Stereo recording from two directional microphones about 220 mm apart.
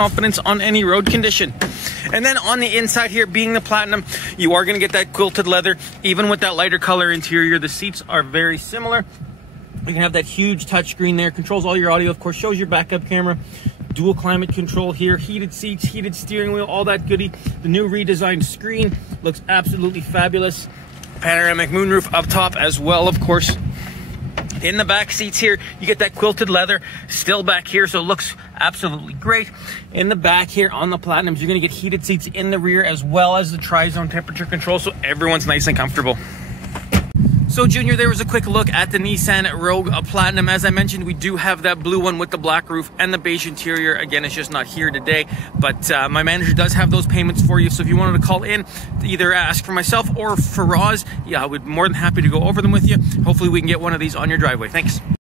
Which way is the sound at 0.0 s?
20° right (ahead or behind).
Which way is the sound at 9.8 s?
25° right (ahead or behind).